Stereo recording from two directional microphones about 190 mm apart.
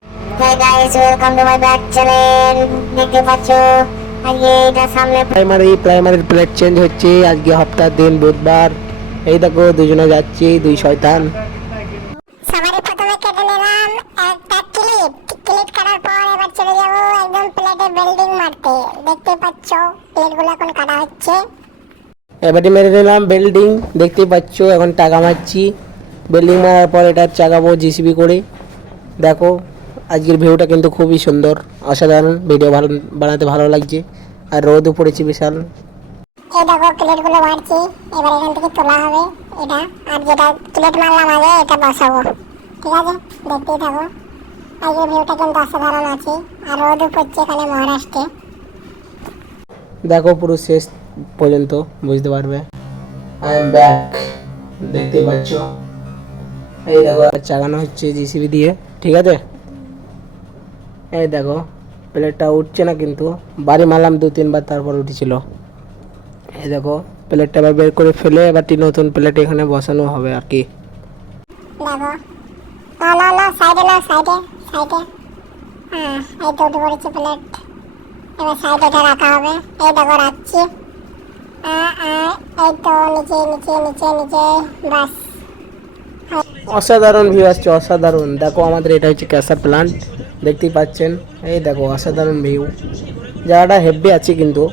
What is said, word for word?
Hey guys, welcome to my back channel. দেখতে পাচ্ছো আজকে এটা সামনে প্রাইমারি প্রাইমারির প্লেট চেঞ্জ হচ্ছে আজকে সপ্তাহের দিন বুধবার। এই দেখো দুজনে যাচ্ছি, দুই শয়তান। সবারই প্রথমে কেটে নিলাম একটা ক্লিপ, ক্লিপ কাটার পর এবার চলে যাব একদম প্লেটে বেল্ডিং মারতে। দেখতে পাচ্ছো প্লেটগুলো এখন কাটা হচ্ছে। এবারে মেরে নিলাম বেল্ডিং, দেখতে পাচ্ছো এখন টাকা মারছি। বেল্ডিং মারার পর এটা চাগাবো জিসিবি করে। দেখো আজকের ভিউটা কিন্তু খুবই সুন্দর, অসাধারণ। ভিডিও ভালো বানাতে ভালো লাগছে, আর রোদও পড়েছে বিশাল। এই দেখো প্লেটগুলো মারছি, এবার এখান থেকে তোলা হবে এটা, আর যেটা প্লেট মারলাম আগে এটা বসাবো। ঠিক আছে, দেখতেই থাকো। আজকের ভিউটা কিন্তু অসাধারণ আছে, আর রোদও পড়ছে এখানে মহারাষ্ট্রে। দেখো পুরো শেষ পর্যন্ত বুঝতে পারবে। আই এম ব্যাক, দেখতে পাচ্ছো। এই দেখো চাগানো হচ্ছে জিসিবি দিয়ে। ঠিক আছে, এই দেখো প্লেটটা উঠছে না, কিন্তু বাড়ি মারলাম দু তিনবার তারপর উঠেছিল। এই দেখো প্লেটটা এবার বের করে ফেলে এবার নতুন প্লেট এখানে বসানো হবে আর কি। দেখো না না না সাইডে না সাইডে সাইডে হ্যাঁ এই তো উঠে পড়েছে প্লেট। এবার সাইডে এটা রাখা হবে। এই দেখো রাখছি। এই তো নিচে নিচে নিচে নিচে বাস। অসাধারণ ভিউ আসছে, অসাধারণ। দেখো আমাদের এটা হচ্ছে ক্যাসার প্ল্যান্ট, দেখতেই পাচ্ছেন। এই দেখো অসাধারণ ভিউ, জায়গাটা হেভি আছে কিন্তু।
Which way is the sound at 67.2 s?
35° right (ahead or behind).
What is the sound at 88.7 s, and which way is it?
A woman's voice, 30° right (ahead or behind).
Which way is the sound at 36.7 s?
30° right (ahead or behind).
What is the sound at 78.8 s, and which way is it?
A woman's voice, 45° right (ahead or behind).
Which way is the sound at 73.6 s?
35° right (ahead or behind).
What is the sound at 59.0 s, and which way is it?
Speech, 30° right (ahead or behind).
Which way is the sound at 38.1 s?
25° right (ahead or behind).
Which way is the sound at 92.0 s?
20° right (ahead or behind).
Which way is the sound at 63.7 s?
30° right (ahead or behind).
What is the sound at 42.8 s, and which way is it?
A child's voice, 15° right (ahead or behind).